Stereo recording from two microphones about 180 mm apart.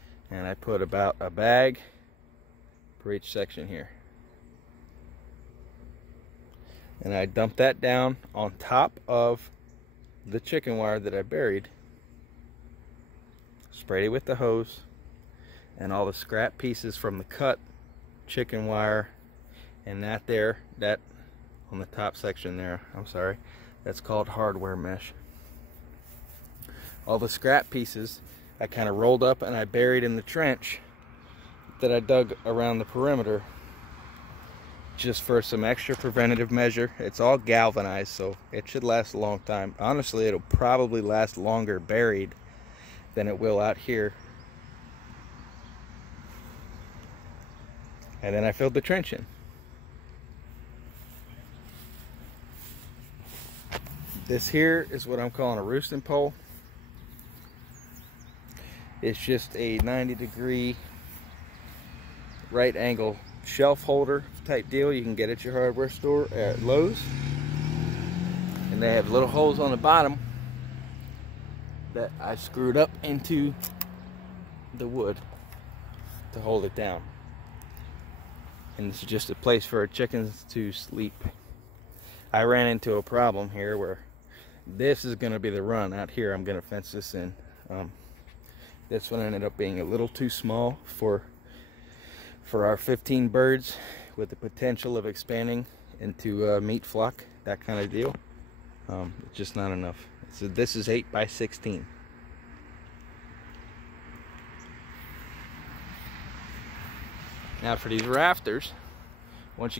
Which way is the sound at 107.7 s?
5° right (ahead or behind).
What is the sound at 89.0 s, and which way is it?
Speech, 15° right (ahead or behind).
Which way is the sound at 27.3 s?
15° right (ahead or behind).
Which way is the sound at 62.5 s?
10° right (ahead or behind).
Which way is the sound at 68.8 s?
20° right (ahead or behind).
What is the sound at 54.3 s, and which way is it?
Speech, 15° right (ahead or behind).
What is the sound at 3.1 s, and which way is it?
Speech, 5° right (ahead or behind).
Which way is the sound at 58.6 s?
10° right (ahead or behind).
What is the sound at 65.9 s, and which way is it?
Speech, 10° right (ahead or behind).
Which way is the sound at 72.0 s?
20° right (ahead or behind).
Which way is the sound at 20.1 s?
5° right (ahead or behind).